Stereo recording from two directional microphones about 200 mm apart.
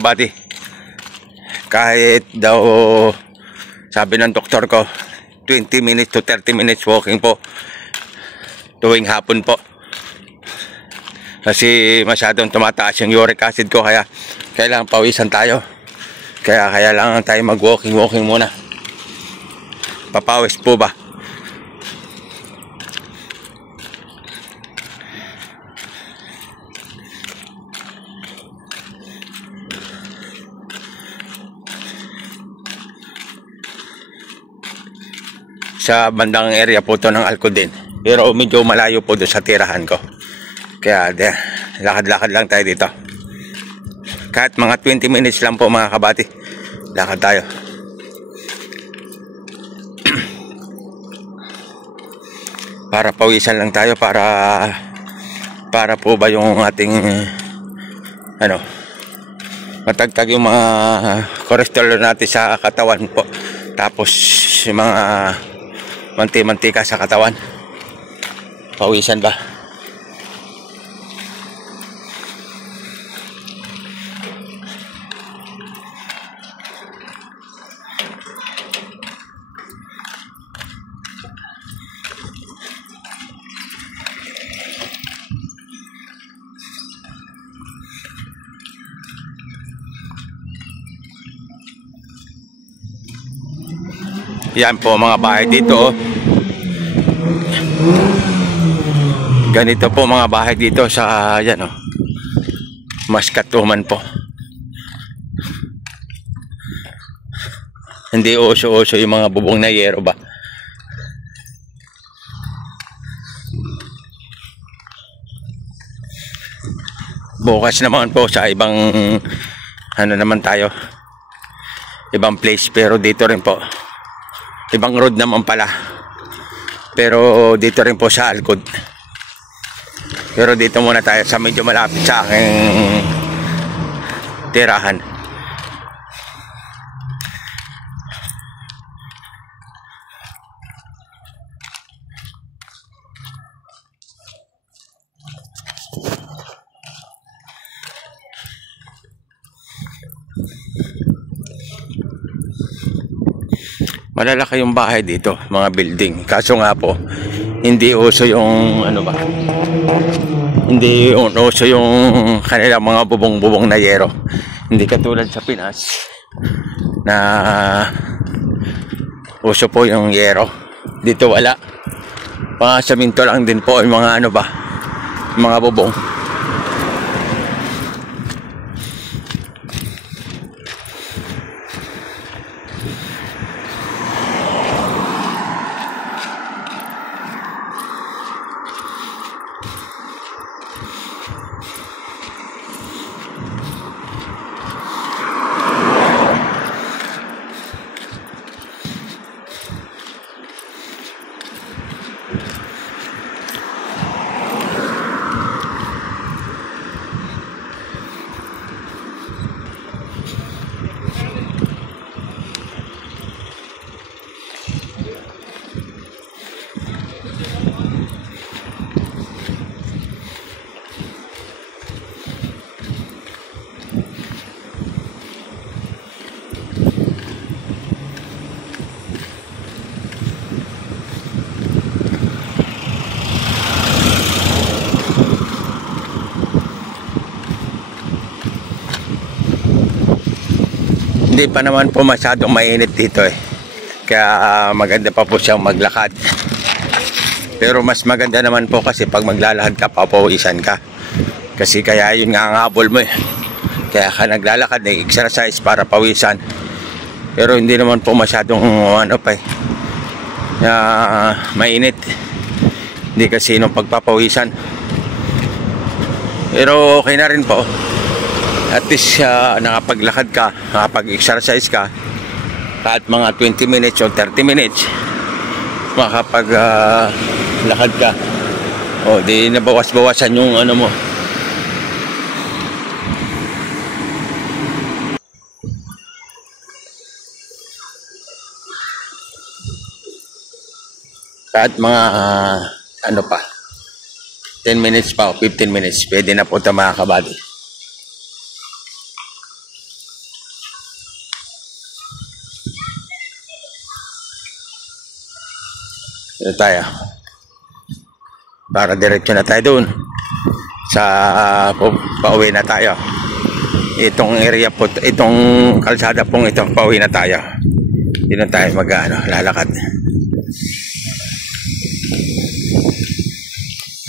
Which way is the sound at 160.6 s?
35° right (ahead or behind).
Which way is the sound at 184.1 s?
35° left (ahead or behind).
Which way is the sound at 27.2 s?
5° left (ahead or behind).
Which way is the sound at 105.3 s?
5° right (ahead or behind).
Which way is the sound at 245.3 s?
25° right (ahead or behind).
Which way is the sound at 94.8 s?
Centre (ahead or behind).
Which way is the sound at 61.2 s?
10° right (ahead or behind).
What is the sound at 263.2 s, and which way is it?
Speech, 10° right (ahead or behind).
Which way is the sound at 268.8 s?
Centre (ahead or behind).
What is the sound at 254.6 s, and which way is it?
Speech, 15° right (ahead or behind).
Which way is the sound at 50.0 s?
10° right (ahead or behind).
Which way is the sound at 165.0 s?
30° right (ahead or behind).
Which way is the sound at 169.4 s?
10° right (ahead or behind).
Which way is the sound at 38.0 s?
30° right (ahead or behind).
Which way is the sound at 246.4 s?
60° right (ahead or behind).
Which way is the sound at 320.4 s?
65° right (ahead or behind).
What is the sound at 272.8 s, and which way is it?
Speech, 35° right (ahead or behind).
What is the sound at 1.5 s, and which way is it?
Speech, 10° right (ahead or behind).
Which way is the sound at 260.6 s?
10° right (ahead or behind).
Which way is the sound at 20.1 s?
10° right (ahead or behind).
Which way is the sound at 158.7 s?
35° right (ahead or behind).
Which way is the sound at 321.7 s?
65° right (ahead or behind).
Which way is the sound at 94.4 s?
5° right (ahead or behind).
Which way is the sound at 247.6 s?
15° right (ahead or behind).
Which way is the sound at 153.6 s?
5° right (ahead or behind).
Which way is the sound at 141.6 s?
5° left (ahead or behind).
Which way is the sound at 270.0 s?
10° right (ahead or behind).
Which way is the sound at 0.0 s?
5° right (ahead or behind).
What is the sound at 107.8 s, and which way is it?
Speech, 5° left (ahead or behind).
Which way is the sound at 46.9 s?
15° right (ahead or behind).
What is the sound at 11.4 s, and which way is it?
Speech, 5° right (ahead or behind).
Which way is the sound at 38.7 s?
10° right (ahead or behind).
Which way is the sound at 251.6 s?
15° right (ahead or behind).